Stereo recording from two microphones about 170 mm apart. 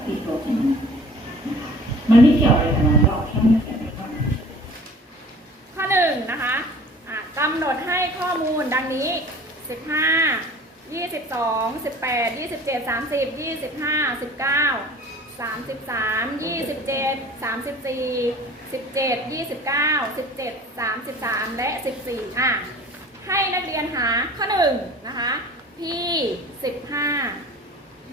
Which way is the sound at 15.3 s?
15° right (ahead or behind).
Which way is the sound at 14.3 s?
15° right (ahead or behind).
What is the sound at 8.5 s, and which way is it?
A woman's voice, 15° right (ahead or behind).